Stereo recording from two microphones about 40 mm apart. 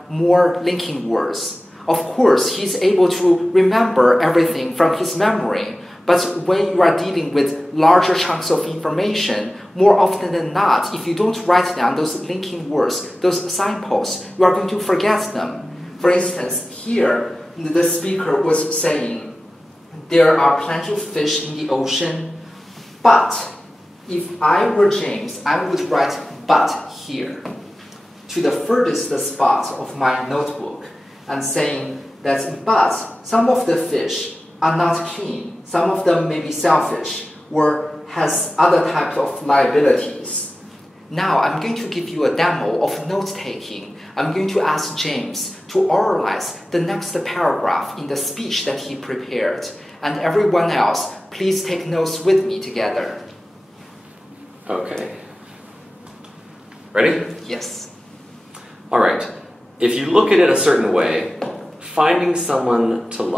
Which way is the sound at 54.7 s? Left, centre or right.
Right.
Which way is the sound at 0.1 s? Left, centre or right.
Centre.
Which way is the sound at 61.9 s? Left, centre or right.
Centre.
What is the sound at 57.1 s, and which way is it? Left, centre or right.
Speech, centre.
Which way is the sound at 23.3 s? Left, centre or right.
Centre.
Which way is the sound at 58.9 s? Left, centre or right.
Centre.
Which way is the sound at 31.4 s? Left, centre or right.
Centre.